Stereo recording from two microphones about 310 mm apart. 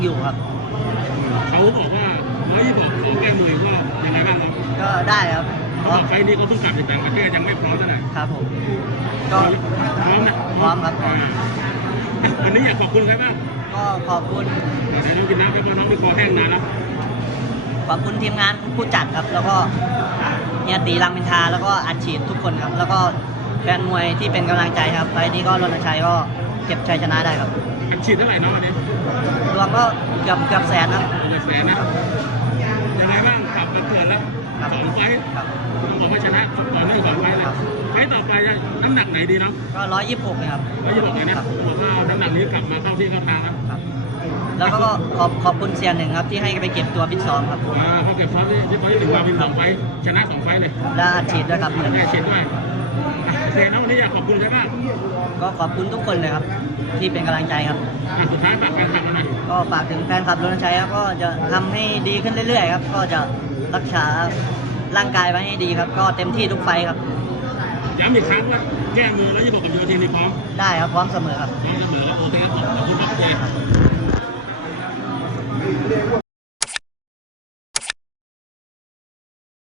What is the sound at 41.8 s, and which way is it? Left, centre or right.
Speech, right.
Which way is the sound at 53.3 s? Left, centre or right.
Right.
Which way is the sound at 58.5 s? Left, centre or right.
Right.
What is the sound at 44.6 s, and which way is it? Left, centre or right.
Speech, centre.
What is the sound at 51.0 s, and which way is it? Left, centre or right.
Speech, centre.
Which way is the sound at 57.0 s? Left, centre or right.
Centre.